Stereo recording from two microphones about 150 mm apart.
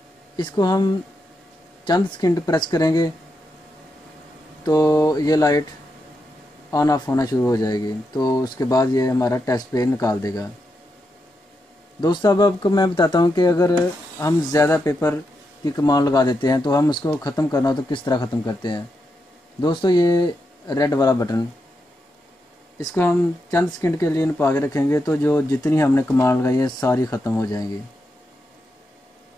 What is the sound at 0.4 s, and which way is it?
Speech, 30° left (ahead or behind).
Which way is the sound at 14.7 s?
20° left (ahead or behind).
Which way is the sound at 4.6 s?
25° left (ahead or behind).